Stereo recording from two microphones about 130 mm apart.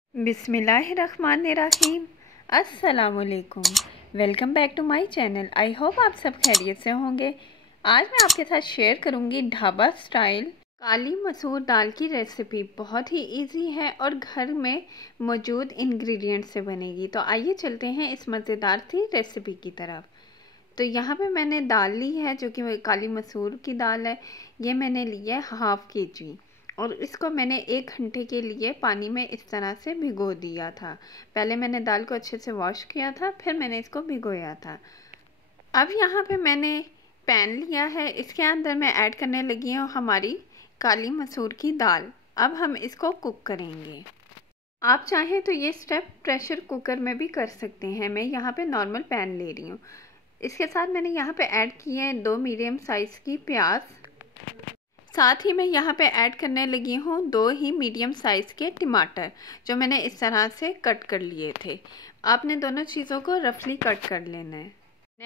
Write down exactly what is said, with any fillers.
बिस्मिल्लाहिर्रहमानिर्रहीम। अस्सलामुअलैकुम। Welcome back to my channel. I hope आप सब खैरियत से होंगे। आज मैं आपके साथ शेयर करूंगी ढाबा स्टाइल काली मसूर दाल की रेसिपी। बहुत ही इजी है और घर में मौजूद इंग्रेडिएंट से बनेगी। तो आइए चलते हैं इस मज़ेदार सी रेसिपी की तरफ। तो यहाँ पे मैंने दाल ली है जो कि काली मसूर की दाल है। ये मैंने ली है हाफ़ के जी और इसको मैंने एक घंटे के लिए पानी में इस तरह से भिगो दिया था। पहले मैंने दाल को अच्छे से वॉश किया था, फिर मैंने इसको भिगोया था। अब यहाँ पे मैंने पैन लिया है, इसके अंदर मैं ऐड करने लगी हूँ हमारी काली मसूर की दाल। अब हम इसको कुक करेंगे। आप चाहें तो ये स्टेप प्रेशर कुकर में भी कर सकते हैं। मैं यहाँ पे नॉर्मल पैन ले रही हूँ। इसके साथ मैंने यहाँ पे ऐड किए हैं दो मीडियम साइज़ की प्याज। साथ ही मैं यहाँ पे ऐड करने लगी हूँ दो ही मीडियम साइज़ के टमाटर जो मैंने इस तरह से कट कर लिए थे। आपने दोनों चीज़ों को रफली कट कर लेना है।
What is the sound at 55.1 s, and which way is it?
A woman's voice, 30° left (ahead or behind).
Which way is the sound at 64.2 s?
30° left (ahead or behind).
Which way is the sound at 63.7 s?
20° left (ahead or behind).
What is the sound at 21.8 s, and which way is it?
A woman's voice, 30° left (ahead or behind).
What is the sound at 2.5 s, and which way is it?
A woman's voice, 40° left (ahead or behind).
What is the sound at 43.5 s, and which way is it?
A woman's voice, 35° left (ahead or behind).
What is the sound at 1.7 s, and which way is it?
Speech, centre (ahead or behind).